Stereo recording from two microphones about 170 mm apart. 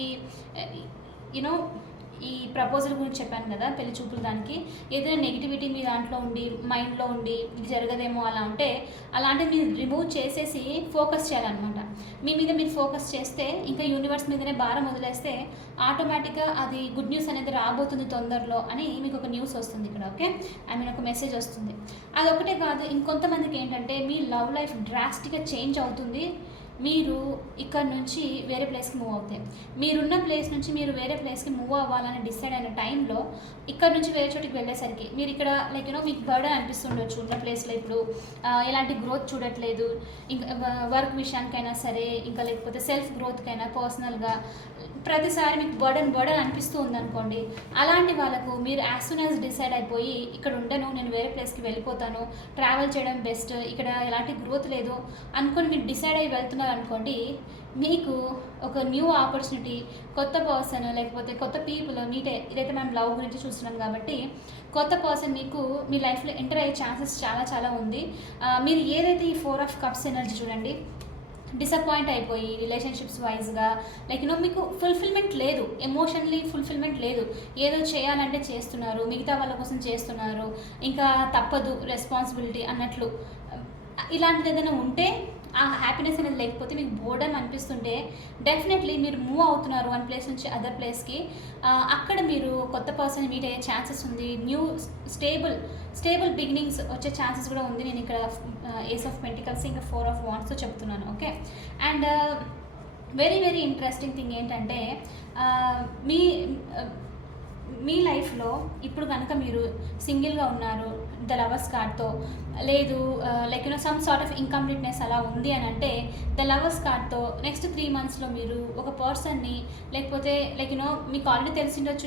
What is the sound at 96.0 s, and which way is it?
A woman's voice, 30° left (ahead or behind).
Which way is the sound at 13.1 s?
35° left (ahead or behind).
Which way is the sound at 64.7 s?
35° left (ahead or behind).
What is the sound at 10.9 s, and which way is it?
A woman's voice, 35° left (ahead or behind).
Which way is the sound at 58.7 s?
30° left (ahead or behind).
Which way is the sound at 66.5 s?
30° left (ahead or behind).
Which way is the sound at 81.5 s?
35° left (ahead or behind).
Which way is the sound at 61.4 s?
30° left (ahead or behind).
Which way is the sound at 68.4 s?
30° left (ahead or behind).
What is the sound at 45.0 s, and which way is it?
A woman's voice, 35° left (ahead or behind).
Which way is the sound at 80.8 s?
35° left (ahead or behind).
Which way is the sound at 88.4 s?
35° left (ahead or behind).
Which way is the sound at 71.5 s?
35° left (ahead or behind).